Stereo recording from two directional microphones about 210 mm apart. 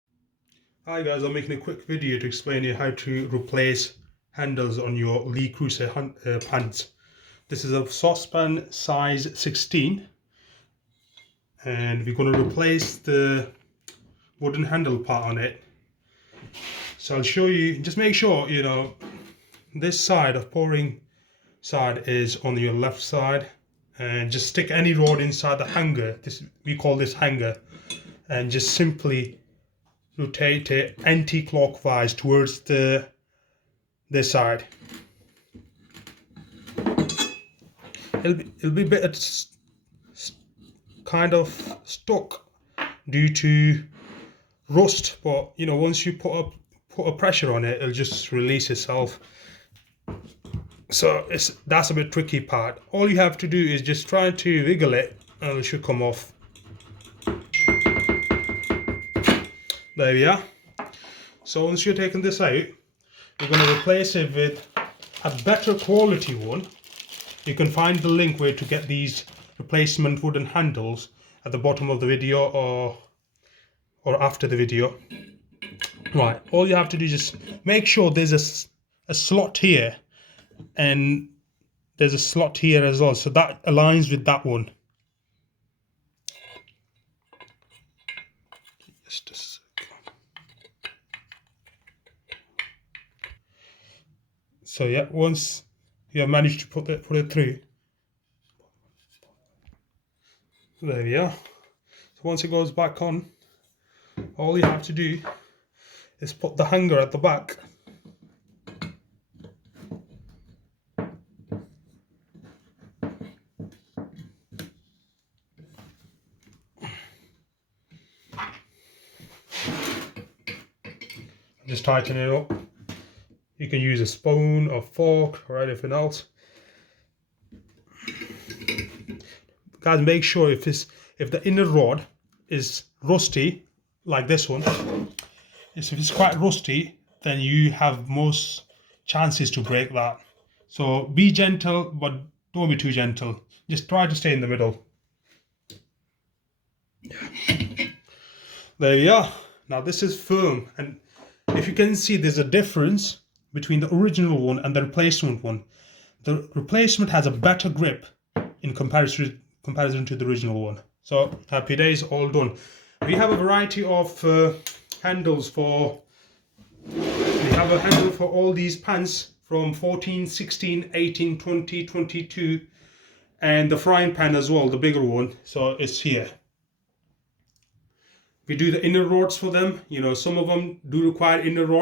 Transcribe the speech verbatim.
Hi guys, I'm making a quick video to explain you how to replace handles on your Le Creuset uh, pans. This is a saucepan size sixteen and we're going to replace the wooden handle part on it. So I'll show you, just make sure you know this side of pouring side is on your left side, and just stick any rod inside the hanger. This we call this hanger, and just simply rotate it anti-clockwise towards the this side. It'll be, it'll be a bit kind of stuck due to rust, but you know once you put up put a pressure on it, it'll just release itself. So it's that's a bit tricky part. All you have to do is just try to wiggle it and it should come off. There we are. So once you're taking this out, you're going to replace it with a better quality one. You can find the link where to get these replacement wooden handles at the bottom of the video or or after the video. Right, all you have to do is just make sure there's a, a slot here and there's a slot here as well, so that aligns with that one. Just a second. So yeah, once you have managed to put it put it through, there we are. So once it goes back on, all you have to do is put the hanger at the back. Just tighten it up. You can use a spoon or fork or anything else. Guys, make sure if it's if the inner rod is rusty, like this one, if it's quite rusty, then you have most chances to break that. So be gentle, but don't be too gentle. Just try to stay in the middle. There we are. Now this is firm, and if you can see, there's a difference between the original one and the replacement one. The replacement has a better grip in comparison comparison to the original one. So happy days, all done. We have a variety of uh, handles for. We have a handle for all these pans from fourteen, sixteen, eighteen, twenty, twenty-two, and the frying pan as well, the bigger one. So it's here. We do the inner rods for them. You know, some of them do require inner rods.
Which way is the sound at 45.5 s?
50° left (ahead or behind).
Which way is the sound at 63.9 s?
35° left (ahead or behind).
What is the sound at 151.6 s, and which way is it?
Speech, 50° left (ahead or behind).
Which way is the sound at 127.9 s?
50° left (ahead or behind).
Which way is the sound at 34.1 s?
45° left (ahead or behind).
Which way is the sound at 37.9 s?
50° left (ahead or behind).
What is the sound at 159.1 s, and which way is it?
Speech, 30° left (ahead or behind).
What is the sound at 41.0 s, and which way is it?
Speech, 55° left (ahead or behind).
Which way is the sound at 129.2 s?
50° left (ahead or behind).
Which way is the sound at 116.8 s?
50° left (ahead or behind).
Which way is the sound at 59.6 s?
55° left (ahead or behind).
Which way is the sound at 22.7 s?
55° left (ahead or behind).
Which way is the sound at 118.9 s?
55° left (ahead or behind).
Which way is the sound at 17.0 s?
45° left (ahead or behind).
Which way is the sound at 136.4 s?
35° left (ahead or behind).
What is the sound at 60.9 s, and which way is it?
Speech, 55° left (ahead or behind).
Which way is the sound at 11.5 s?
35° left (ahead or behind).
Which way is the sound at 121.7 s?
45° left (ahead or behind).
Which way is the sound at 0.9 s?
55° left (ahead or behind).